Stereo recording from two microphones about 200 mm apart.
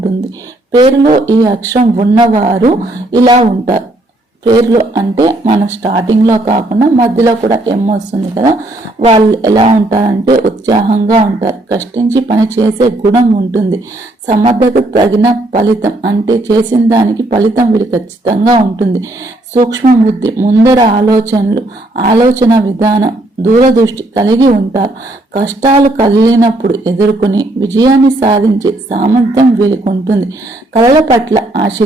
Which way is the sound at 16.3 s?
20° right (ahead or behind).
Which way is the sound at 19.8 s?
15° right (ahead or behind).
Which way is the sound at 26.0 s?
20° right (ahead or behind).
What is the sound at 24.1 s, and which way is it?
Speech, 20° right (ahead or behind).